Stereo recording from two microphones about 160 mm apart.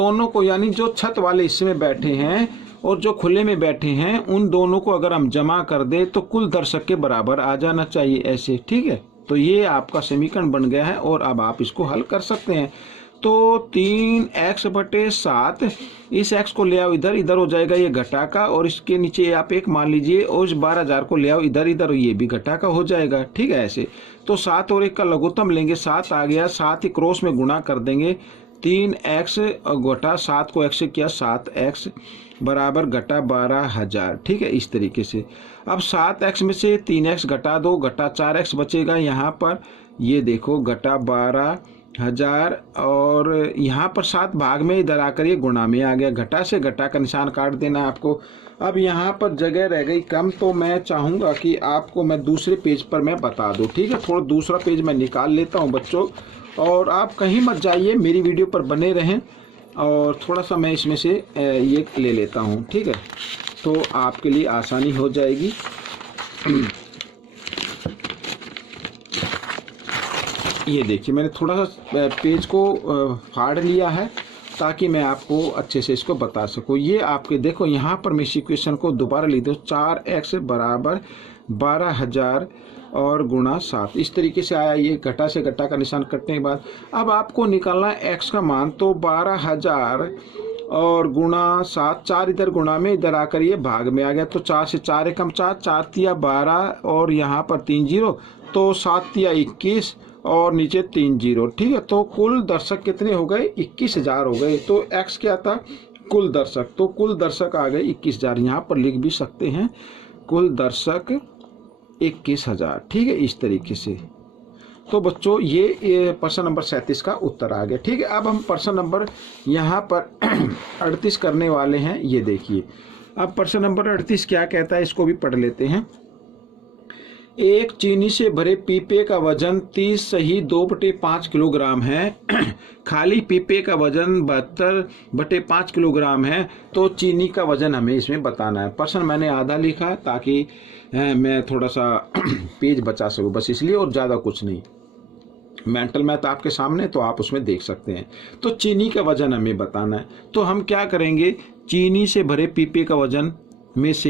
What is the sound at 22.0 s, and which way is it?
Speech, 50° left (ahead or behind).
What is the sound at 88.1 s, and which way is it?
Speech, 30° left (ahead or behind).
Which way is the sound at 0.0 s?
30° left (ahead or behind).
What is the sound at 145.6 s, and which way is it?
A man's voice, 30° left (ahead or behind).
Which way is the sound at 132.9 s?
55° left (ahead or behind).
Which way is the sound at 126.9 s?
35° left (ahead or behind).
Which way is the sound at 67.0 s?
40° left (ahead or behind).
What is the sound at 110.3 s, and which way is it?
Speech, 40° left (ahead or behind).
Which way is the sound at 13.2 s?
50° left (ahead or behind).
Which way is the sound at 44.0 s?
45° left (ahead or behind).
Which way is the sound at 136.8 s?
25° left (ahead or behind).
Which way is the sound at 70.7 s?
40° left (ahead or behind).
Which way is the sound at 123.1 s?
50° left (ahead or behind).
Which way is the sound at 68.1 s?
40° left (ahead or behind).